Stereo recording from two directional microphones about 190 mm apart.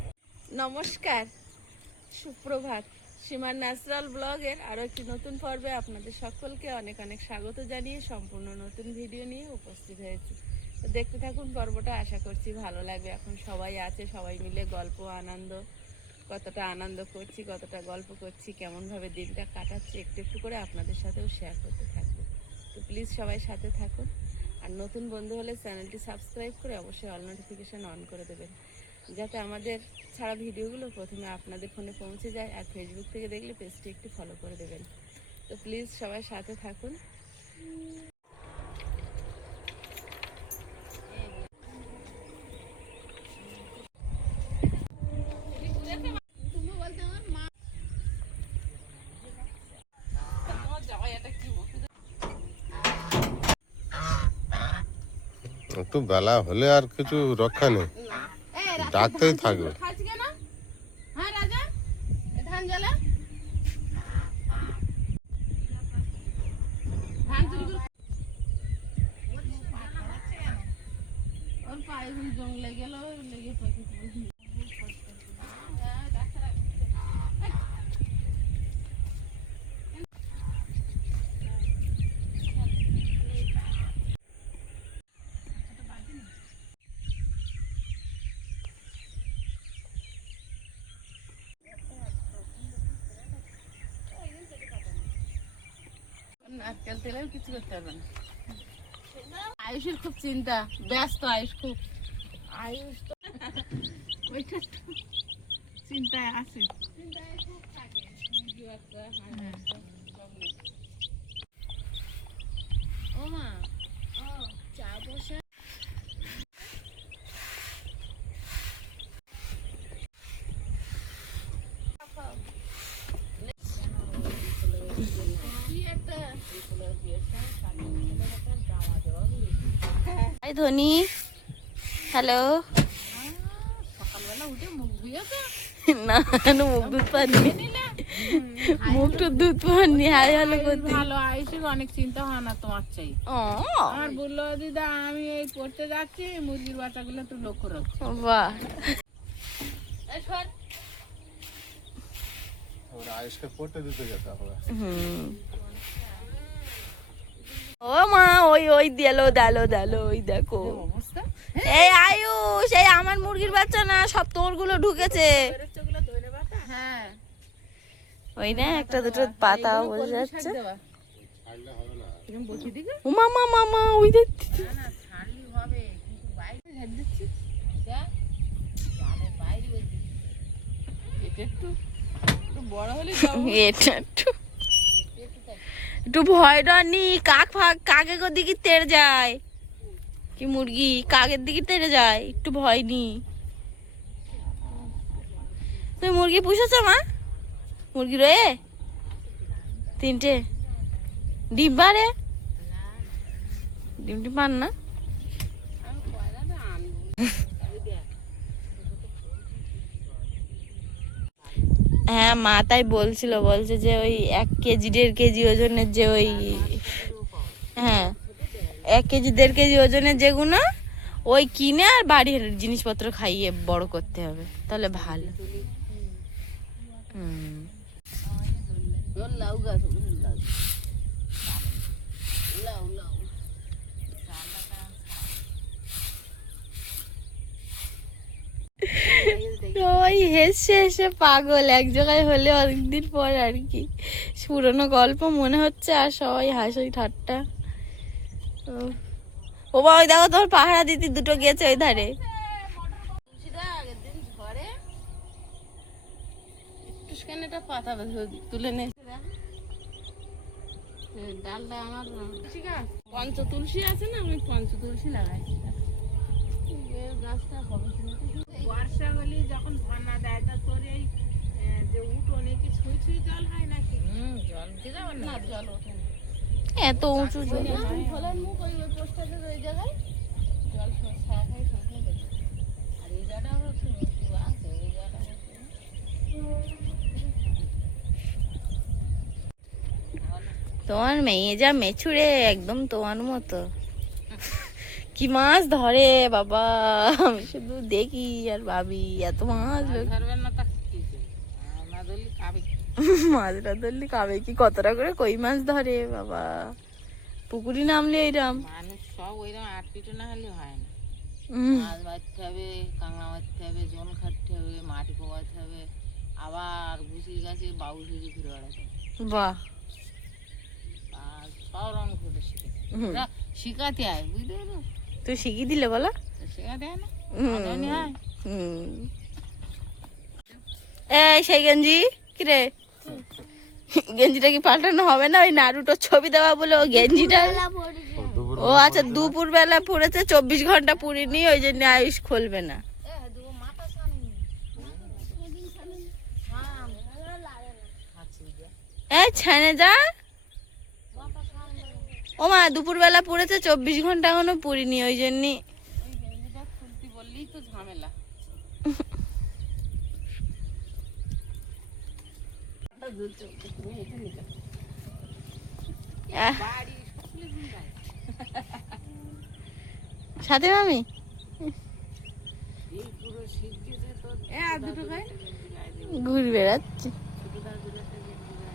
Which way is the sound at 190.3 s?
10° right (ahead or behind).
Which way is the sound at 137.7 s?
Centre (ahead or behind).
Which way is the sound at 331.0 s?
10° right (ahead or behind).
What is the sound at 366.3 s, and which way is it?
Speech, 10° right (ahead or behind).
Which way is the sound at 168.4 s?
5° right (ahead or behind).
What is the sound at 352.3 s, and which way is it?
Speech, 5° right (ahead or behind).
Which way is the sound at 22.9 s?
40° right (ahead or behind).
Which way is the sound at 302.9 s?
10° right (ahead or behind).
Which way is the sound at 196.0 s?
10° right (ahead or behind).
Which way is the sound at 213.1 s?
Centre (ahead or behind).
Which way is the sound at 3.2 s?
40° right (ahead or behind).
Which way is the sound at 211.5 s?
10° right (ahead or behind).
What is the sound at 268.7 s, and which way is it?
Speech, 40° left (ahead or behind).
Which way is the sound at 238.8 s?
10° right (ahead or behind).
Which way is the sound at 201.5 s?
10° right (ahead or behind).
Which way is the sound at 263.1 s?
60° right (ahead or behind).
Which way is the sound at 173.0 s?
5° right (ahead or behind).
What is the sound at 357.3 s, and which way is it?
Speech, centre (ahead or behind).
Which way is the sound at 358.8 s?
10° right (ahead or behind).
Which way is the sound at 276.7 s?
5° right (ahead or behind).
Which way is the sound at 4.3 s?
40° right (ahead or behind).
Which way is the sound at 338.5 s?
20° right (ahead or behind).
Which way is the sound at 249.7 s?
15° right (ahead or behind).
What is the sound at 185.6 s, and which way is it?
A woman's voice, 10° right (ahead or behind).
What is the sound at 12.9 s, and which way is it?
Speech, 45° right (ahead or behind).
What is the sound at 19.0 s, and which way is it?
Speech, 40° right (ahead or behind).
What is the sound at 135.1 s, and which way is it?
Snake, 25° right (ahead or behind).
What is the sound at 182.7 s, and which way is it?
A woman's voice, 10° right (ahead or behind).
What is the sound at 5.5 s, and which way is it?
Speech, 40° right (ahead or behind).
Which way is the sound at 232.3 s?
Centre (ahead or behind).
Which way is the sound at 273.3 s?
45° left (ahead or behind).